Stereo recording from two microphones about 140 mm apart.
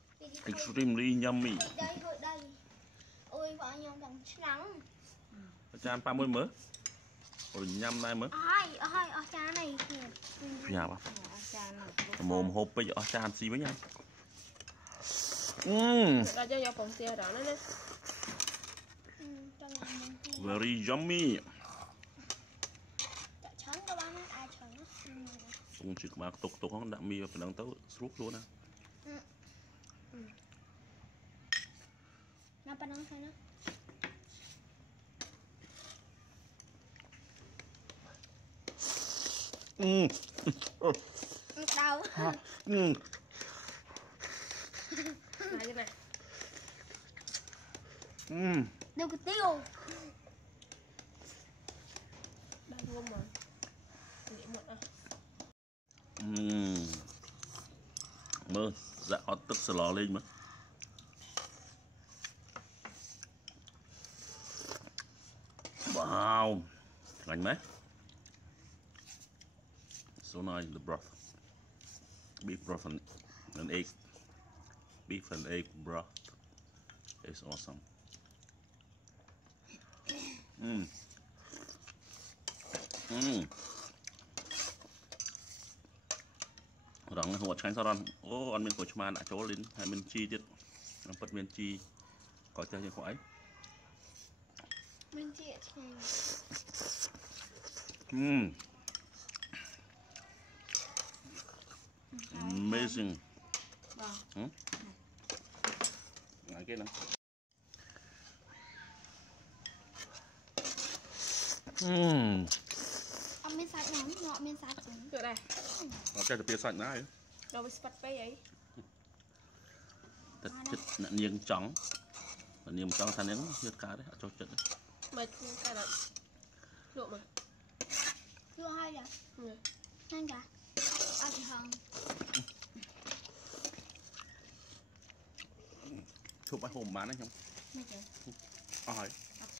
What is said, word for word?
extremely yummy. Ôi vợ nhau thằng trắng. Chan ba mươi mớ. Ôi nhâm này mớ. Ai, ai ở chan này kìa. Nhà ba. Mồm hộp bây giờ ở chan xí với nhau. Mmm. Very yummy. Không chỉ mà tục tục không đạm mì và phần tấu súp luôn nè. Napa nang sana? Hmm. Đau. Hmm. Này cái này. Hmm. Đâu có tiêu. Ba luôn mà. Nghĩ một à. Hmm. Mơ, dạ họ tức sờ lò lên mà. Wow, lạnh mấy. So nice, the broth. Beef broth and an egg. Beef and egg broth is awesome. Mmm. Mmm. Rắnหัวใช้ซอสโอ้อันเป็นหัวชมาหนาโจ้ลิ้นให้มันจีจิตมันปัดเป็นจีก่อใจยังขวายมันจีใช่อืม amazing อืมไงกันนะอืมเอาเม็ดสาดน้ำเนาะเม็ดสาดถึงเกิดอะไรเราแค่จะเปียกใส่หน้าเหรอเราไปสปัดไปไอ้แต่จิตนั่นยังจังนั่นยังจังทันยังเยอะกาได้เอาโจจิตเลยไม่ยังกาได้ลวกมั้ยลวกให้จ้ะนั่นจ้ะเอาที่ห้องถูกไปห่มมาได้ยังไม่เจออ๋อ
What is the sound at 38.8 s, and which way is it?
Crumpling, 30° right (ahead or behind).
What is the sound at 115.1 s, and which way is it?
Cutlery, 45° right (ahead or behind).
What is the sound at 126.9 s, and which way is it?
Speech, 35° right (ahead or behind).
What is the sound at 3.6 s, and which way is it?
A woman's voice, 45° right (ahead or behind).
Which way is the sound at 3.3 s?
50° right (ahead or behind).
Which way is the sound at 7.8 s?
5° right (ahead or behind).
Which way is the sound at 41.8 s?
40° right (ahead or behind).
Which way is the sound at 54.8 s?
90° right.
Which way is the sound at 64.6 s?
30° right (ahead or behind).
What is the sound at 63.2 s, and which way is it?
Cutlery, 30° right (ahead or behind).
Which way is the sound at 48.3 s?
30° right (ahead or behind).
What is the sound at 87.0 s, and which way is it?
Mechanisms, centre (ahead or behind).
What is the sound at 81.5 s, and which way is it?
Dog, 20° right (ahead or behind).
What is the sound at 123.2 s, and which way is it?
Cutlery, centre (ahead or behind).